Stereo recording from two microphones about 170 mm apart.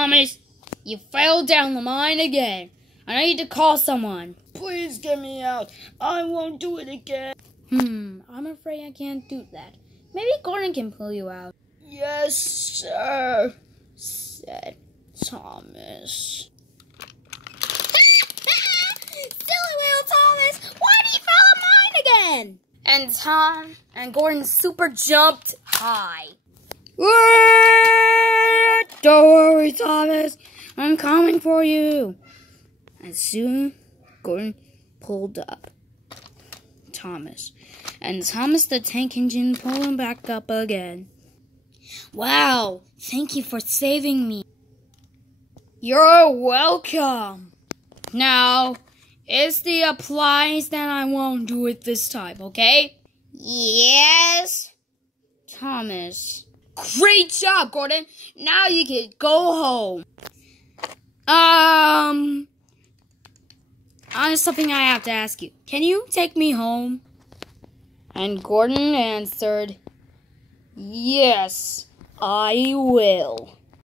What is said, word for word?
Thomas, you fell down the mine again. I need to call someone. Please get me out. I won't do it again. Hmm, I'm afraid I can't do that. Maybe Gordon can pull you out. Yes, sir, said Thomas. Silly little Thomas, why did you fall in mine again? And Tom and Gordon super jumped high. Don't worry, Thomas. I'm coming for you. And soon, Gordon pulled up Thomas. And Thomas the Tank Engine pulled him back up again. Wow, thank you for saving me. You're welcome. Now, it's the appliance that I won't do it this time, okay? Yes, Thomas. Great job, Gordon. Now you can go home. Um, there's something I have to ask you. Can you take me home? And Gordon answered, yes, I will.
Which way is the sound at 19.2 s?
10° left (ahead or behind).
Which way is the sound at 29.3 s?
45° left (ahead or behind).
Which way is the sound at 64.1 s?
Centre (ahead or behind).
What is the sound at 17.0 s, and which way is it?
Computer keyboard, 80° left.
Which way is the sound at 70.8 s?
15° left (ahead or behind).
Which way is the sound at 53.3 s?
45° left (ahead or behind).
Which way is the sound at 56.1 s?
50° left (ahead or behind).